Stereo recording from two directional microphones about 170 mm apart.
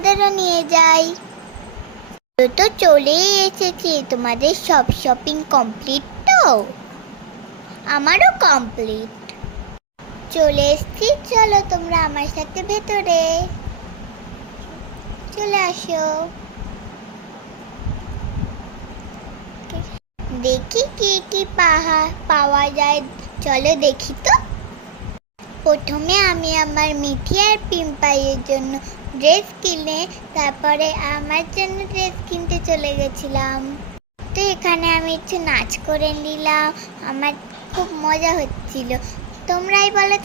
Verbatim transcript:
আপনাদেরও নিয়ে যাই। তো চলেই এসেছি, তোমাদের সব শপিং কমপ্লিট তো? আমারও কমপ্লিট। চলে এসেছি, চলো তোমরা আমার সাথে ভেতরে চলে আসো। দেখি কি কি পাহাড় পাওয়া যায়, চলো দেখি তো। প্রথমে আমি আমার মিঠি আর পিম্পাইয়ের জন্য ড্রেস কিনে তারপরে আমার জন্য ড্রেস কিনতে চলে গেছিলাম। তো এখানে আমি একটু নাচ করে নিলাম, আমার খুব মজা হচ্ছিল। তোমরাই বলো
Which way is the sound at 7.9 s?
60° right (ahead or behind).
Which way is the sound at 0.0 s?
65° right (ahead or behind).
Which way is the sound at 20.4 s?
55° right (ahead or behind).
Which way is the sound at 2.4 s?
65° right (ahead or behind).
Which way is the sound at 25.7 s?
55° right (ahead or behind).